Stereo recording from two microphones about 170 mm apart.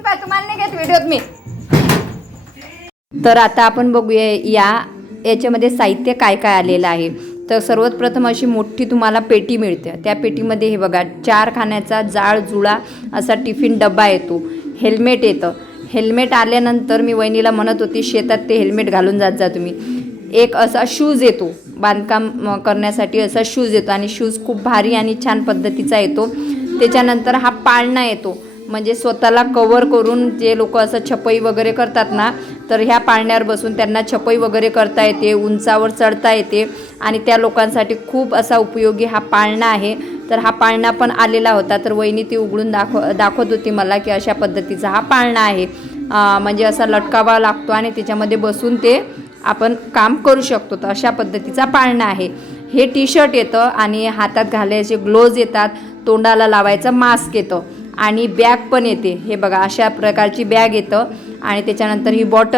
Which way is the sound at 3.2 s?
5° left (ahead or behind).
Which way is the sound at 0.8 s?
20° right (ahead or behind).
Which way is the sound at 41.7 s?
Centre (ahead or behind).